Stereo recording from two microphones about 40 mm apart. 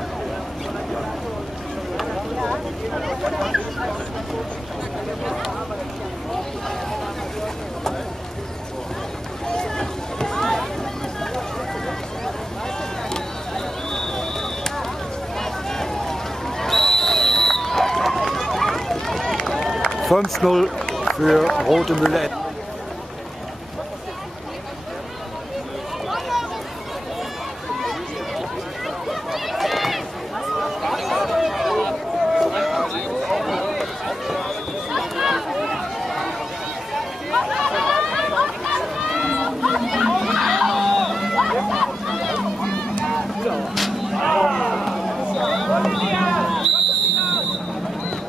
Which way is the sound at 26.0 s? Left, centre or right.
Centre.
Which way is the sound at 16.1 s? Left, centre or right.
Centre.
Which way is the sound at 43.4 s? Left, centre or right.
Centre.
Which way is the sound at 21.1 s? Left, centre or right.
Centre.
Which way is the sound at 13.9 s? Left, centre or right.
Centre.